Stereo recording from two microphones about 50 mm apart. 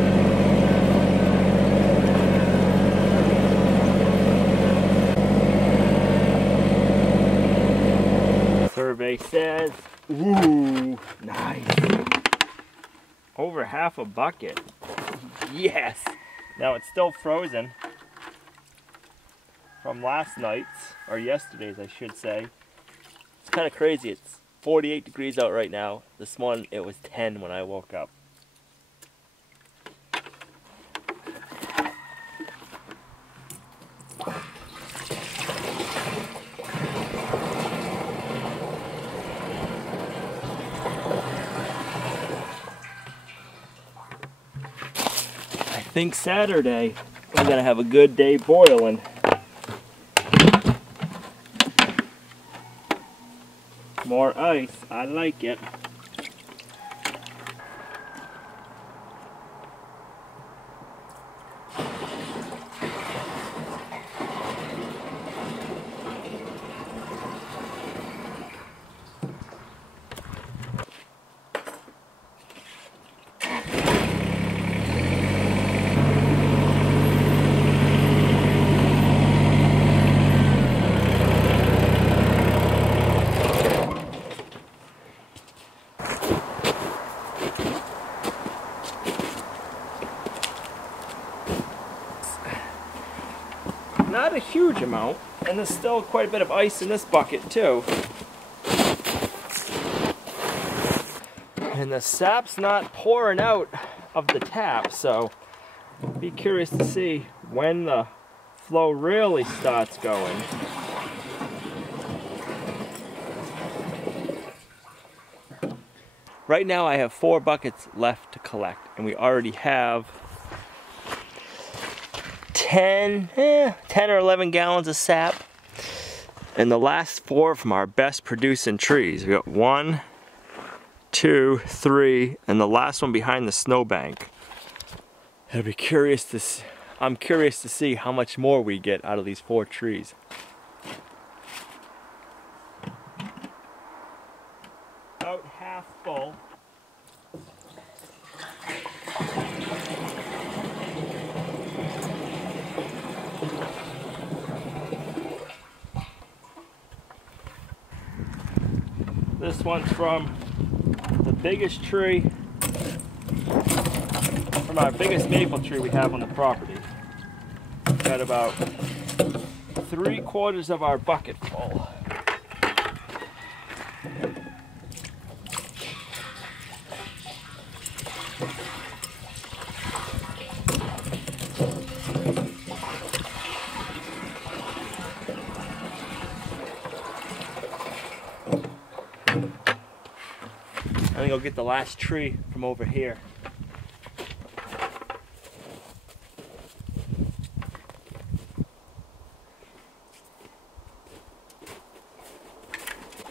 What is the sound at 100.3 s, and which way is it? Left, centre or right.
Boat, right.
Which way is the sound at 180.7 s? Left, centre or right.
Centre.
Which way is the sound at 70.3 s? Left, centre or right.
Left.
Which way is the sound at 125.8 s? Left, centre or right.
Centre.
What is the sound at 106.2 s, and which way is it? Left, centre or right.
Speech, left.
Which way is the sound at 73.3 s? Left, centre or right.
Centre.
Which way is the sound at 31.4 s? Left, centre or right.
Right.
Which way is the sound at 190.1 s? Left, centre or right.
Centre.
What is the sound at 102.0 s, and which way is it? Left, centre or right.
Speech, left.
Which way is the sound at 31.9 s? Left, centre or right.
Right.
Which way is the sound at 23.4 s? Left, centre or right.
Right.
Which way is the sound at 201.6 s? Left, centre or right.
Centre.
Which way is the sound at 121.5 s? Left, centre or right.
Centre.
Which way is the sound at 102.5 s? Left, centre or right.
Left.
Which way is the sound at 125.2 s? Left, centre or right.
Right.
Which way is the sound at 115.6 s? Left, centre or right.
Centre.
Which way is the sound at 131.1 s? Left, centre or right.
Centre.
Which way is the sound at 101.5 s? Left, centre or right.
Left.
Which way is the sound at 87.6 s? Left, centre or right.
Centre.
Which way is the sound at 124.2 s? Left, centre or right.
Centre.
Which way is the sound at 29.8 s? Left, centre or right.
Centre.